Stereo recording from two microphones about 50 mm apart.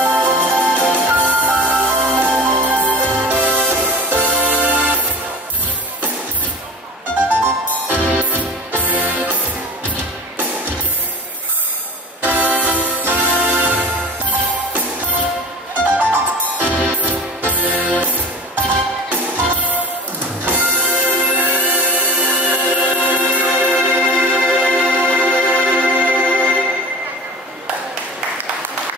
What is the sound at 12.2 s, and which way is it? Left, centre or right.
Music, right.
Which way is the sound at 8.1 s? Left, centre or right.
Right.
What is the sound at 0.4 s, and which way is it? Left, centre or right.
Music, right.